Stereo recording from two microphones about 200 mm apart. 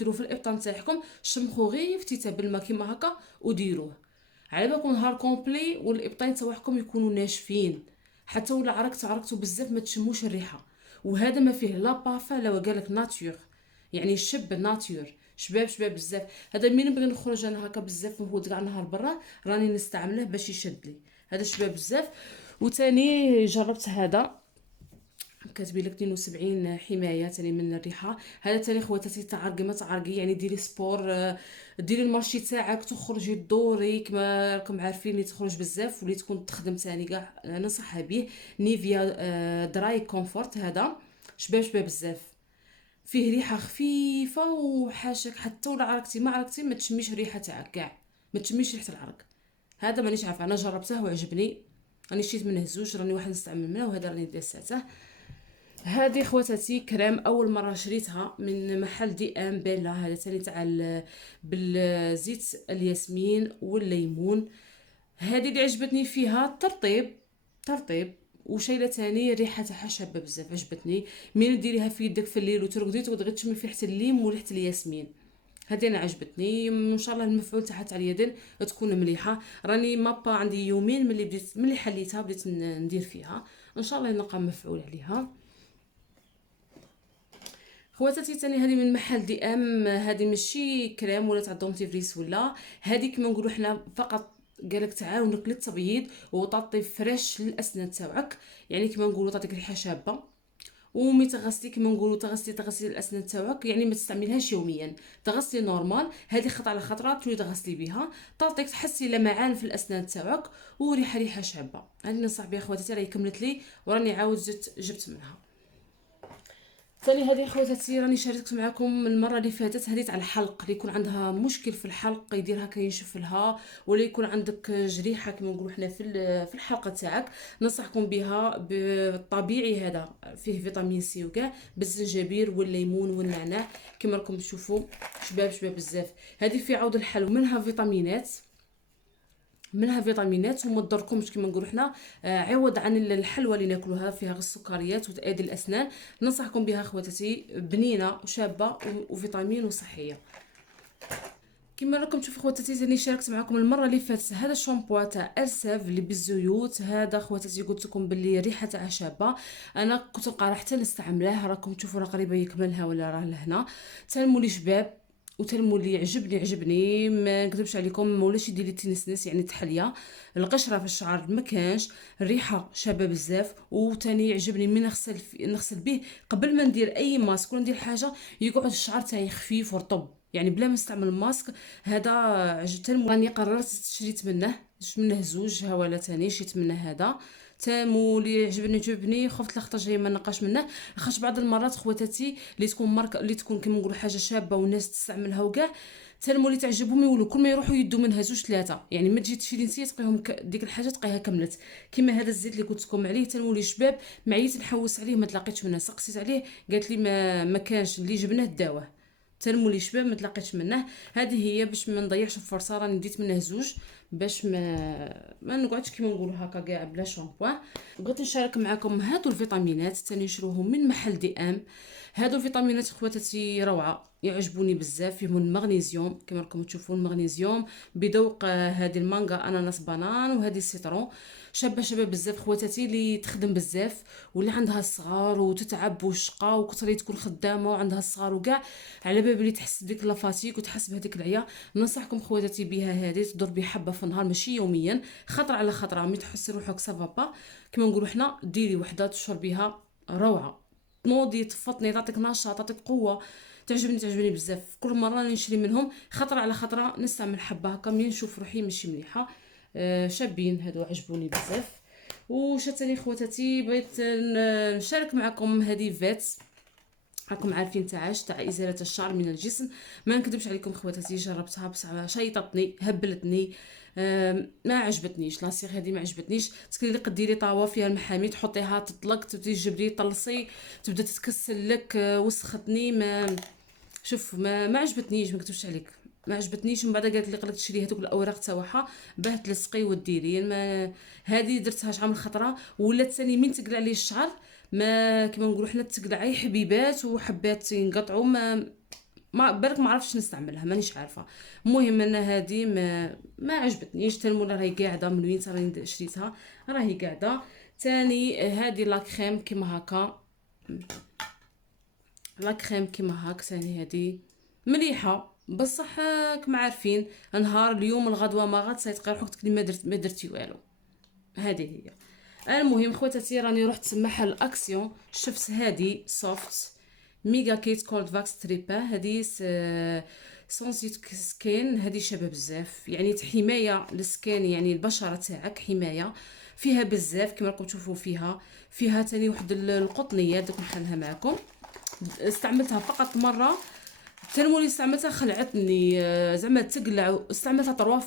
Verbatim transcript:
ديروا في الابطه نتاعكم شمخوا غير فتيته بالماء كيما هكا وديروه على بالكم نهار كومبلي والابطين تاعكم يكونوا ناشفين حتى ولا عرقت عرقتوا بزاف ما تشموش الريحه. وهذا ما فيه لا بافا لا قالك ناتور يعني الشب ناتور شباب شباب بزاف. هذا مين نبغي نخرج انا هكا بزاف ونهود كاع نهار برا راني نستعمله باش يشد لي هذا شباب بزاف. وثاني جربت هذا كاتبين لك اثنين وسبعين حمايه ثاني من الريحه. هذا ثاني خواتاتي تعرقي ما تعرقي يعني ديري سبور ديري المارشي تاعك تخرجي دوري كما راكم عارفين اللي تخرج بزاف واللي تكون تخدم ثاني كاع ننصحها به نيفيا دراي كومفورت. هذا شباب شباب بزاف فيه ريحه خفيفه وحاشك حتى ولا عرقتي ما عرقتي ما تشميش الريحه تاعك كاع ما تشميش ريحه العرق. هذا مانيش عارفه انا جربته وعجبني راني شيت منه زوج راني واحد نستعمل منه وهذا راني دساته. هذه خواتاتي كريم اول مره شريتها من محل دي ام بيلا. هذا ثاني تاع بالزيت الياسمين والليمون. هذه اللي عجبتني فيها ترطيب ترطيب وشيله ثاني ريحه تاعها شابه بزاف عجبتني. من ديريها في يدك في الليل وترقدي تقدري تشمي في ريحه الليم وريحه الياسمين. هذه انا عجبتني ان شاء الله المفعول تاعها تاع اليدين تكون مليحه. راني مابا عندي يومين ملي بديت ملي حليتها بديت ندير فيها ان شاء الله يلقى مفعول عليها. خواتاتي ثاني هذه من محل دي ام. هذه ماشي كريم ولا تاع دونتيفريس ولا هذه كما نقولوا حنا فقط قالك تعاونك للتبييض وتعطي فريش للاسنان تاعك يعني كما نقولوا تعطيك ريحه شابه. ومي تغسلي كما نقولوا تغسلي تغسلي الاسنان تاعك يعني ما تستعمليهاش يوميا تغسلي نورمال. هذه خط على خطرات تولي تغسلي بها تعطيك تحسي لمعان في الاسنان تاعك وريحه ريحه شابه. هذه ننصح بها خواتاتي راهي كملت لي وراني عاود زدت جبت منها. ثاني هذه خواتاتي راني شاركت معكم المره اللي فاتت هذه على الحلق اللي يكون عندها مشكل في الحلق يديرها كينشف لها ولا يكون عندك جريحه كما نقولوا حنا في في الحلقه تاعك. ننصحكم بها بالطبيعي هذا فيه فيتامين سي وكاع بالزنجبيل والليمون والنعناع كما راكم تشوفوا شباب شباب بزاف. هذه في عود الحلو منها فيتامينات منها فيتامينات وما تضركمش كما نقولوا حنا عوض عن الحلوى اللي ناكلوها فيها السكريات وتأذي الاسنان. ننصحكم بها خواتاتي بنينه وشابه وفيتامين وصحيه. كما راكم تشوفوا خواتاتي ثاني شاركت معكم المره اللي فاتت هذا الشامبو تاع الساف اللي بالزيوت. هذا خواتاتي قلت لكم باللي الريحه تاعها شابه انا كنت نلقى حتى نستعملها راكم تشوفوا راه قريبه يكملها ولا راه لهنا. تلموا لي شباب وتلموا لي عجبني عجبني ما نكذبش عليكم ما ولاش يدير لي تنسنس يعني تحليه القشره في الشعر ما كانش الريحه شابه بزاف. وثاني عجبني من نغسل نغسل به قبل ما ندير اي ماسك ولا ندير حاجه يقعد الشعر تاعي خفيف ورطب يعني بلا ما نستعمل ماسك. هذا عجبتني راني قررت شريت منه شريت منه زوج هواله ثاني شريت منه هذا تامو اللي عجبني جبني خفت لاختاش هي ما نقاش منه لاخاطش بعض المرات خواتاتي اللي تكون ماركه اللي تكون كيما نقولوا حاجه شابه والناس تستعملها وكاع تالمو اللي تعجبهم يولوا كل ما يروحوا يدوا منها زوج ثلاثه يعني ما تجي تشري نسيه تلقاهم ديك الحاجه تلقاها كملت كيما هذا الزيت اللي قلت لكم عليه تالمو لي شباب معيت نحوس عليه ما تلاقيتش منه سقسيت عليه قالت لي ما ما كانش اللي جبناه داوه تالمو لي شباب ما تلاقيتش منه هذه هي باش ما نضيعش الفرصه راني ديت منه زوج باش ما ما نقعدش كيما نقولوا هكا كاع بلا شامبوان بغيت نشارك معكم هادو الفيتامينات ثاني نشروهم من محل دي ام هادو الفيتامينات خواتاتي روعه يعجبوني بزاف فيهم المغنيسيوم كما راكم تشوفوا المغنيسيوم بذوق هذه المانغا اناناس بانان وهذه السيترون شابه شباب بزاف خواتاتي اللي تخدم بزاف واللي عندها الصغار وتتعب وشقه وكثر تكون خدامه وعندها الصغار وكاع على باب اللي تحس بديك لافاتيك وتحس بهذيك العيا ننصحكم خواتاتي بها هذه تضرب بحبه في النهار ماشي يوميا خطره على خطره ملي تحسي روحك سافا با كما نقولوا حنا ديري وحده تشربيها روعه تنوضي تفطني تعطيك نشاط تعطيك قوه تعجبني تعجبني بزاف كل مره نشري منهم خطره على خطره نستعمل حبه هكا ملي نشوف روحي ماشي مليحه آه شابين هادو عجبوني بزاف وش ثاني خواتاتي بغيت نشارك معكم هذه فات راكم عارفين تاعاش تاع ازاله الشعر من الجسم ما نكذبش عليكم خواتاتي جربتها بصح شيطتني هبلتني آه ما عجبتنيش لاصيغ هذه ما عجبتنيش تكلي قد ديري طاوه فيها المحامي تحطيها تطلق تبدي تجبري طلصي تبدا تتكسل لك آه وسختني ما شوف ما ما عجبتنيش ما نكذبش عليك ما عجبتنيش من بعد قالت لي قلت تشري هذوك الاوراق تاعها باه تلصقي وديري ما هذه درتها شحال من خطره ولات ثاني من تقلع لي الشعر ما كيما نقولوا حنا تقلعي حبيبات وحبات ينقطعوا ما ما برك ما عرفتش نستعملها مانيش عارفه المهم ان هذه ما ما عجبتنيش تالمولا راهي قاعده من وين راني شريتها راهي قاعده ثاني هذه لا كريم كيما هكا لا كريم كيما هكا ثاني هذه مليحه بصح كما عارفين نهار اليوم الغدوه ما غتسيطقي روحك تكلي ما درت ما درتي والو هذه هي المهم خواتاتي راني رحت محل اكسيون شفت هذه سوفت ميغا كيت كولد فاكس تريبا هذه سونسيت سكين هذه شابه بزاف يعني حمايه للسكين يعني البشره تاعك حمايه فيها بزاف كما راكم تشوفوا فيها فيها ثاني واحد القطنيه داك نحلها معكم استعملتها فقط مره تالمو اللي استعملتها خلعتني زعما تقلع استعملتها طروا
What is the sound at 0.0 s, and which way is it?
A woman's voice, 55° left (ahead or behind).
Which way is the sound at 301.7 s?
60° left (ahead or behind).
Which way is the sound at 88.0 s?
60° left (ahead or behind).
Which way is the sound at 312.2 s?
60° left (ahead or behind).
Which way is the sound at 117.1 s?
30° left (ahead or behind).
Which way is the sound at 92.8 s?
50° left (ahead or behind).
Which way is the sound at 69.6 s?
45° left (ahead or behind).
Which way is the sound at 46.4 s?
50° left (ahead or behind).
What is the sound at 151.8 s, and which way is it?
Speech, 60° left (ahead or behind).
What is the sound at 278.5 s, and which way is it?
Speech, 55° left (ahead or behind).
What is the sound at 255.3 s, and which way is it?
Speech, 60° left (ahead or behind).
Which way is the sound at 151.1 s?
10° right (ahead or behind).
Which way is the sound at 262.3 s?
60° left (ahead or behind).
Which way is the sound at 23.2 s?
35° left (ahead or behind).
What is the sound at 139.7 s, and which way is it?
Speech, 55° left (ahead or behind).